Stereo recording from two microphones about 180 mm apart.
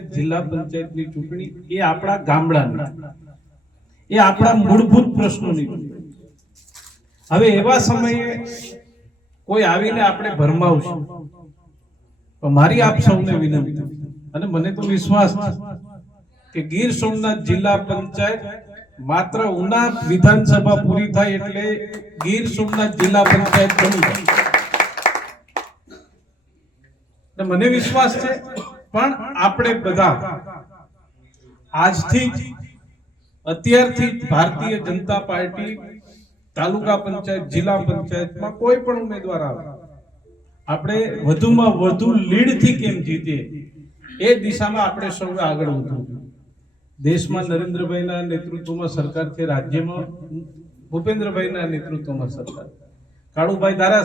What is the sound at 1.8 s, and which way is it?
A man's voice, 20° left (ahead or behind).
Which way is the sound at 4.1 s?
20° left (ahead or behind).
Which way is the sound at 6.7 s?
Centre (ahead or behind).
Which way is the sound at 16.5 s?
5° left (ahead or behind).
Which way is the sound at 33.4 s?
Centre (ahead or behind).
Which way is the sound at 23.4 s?
50° left (ahead or behind).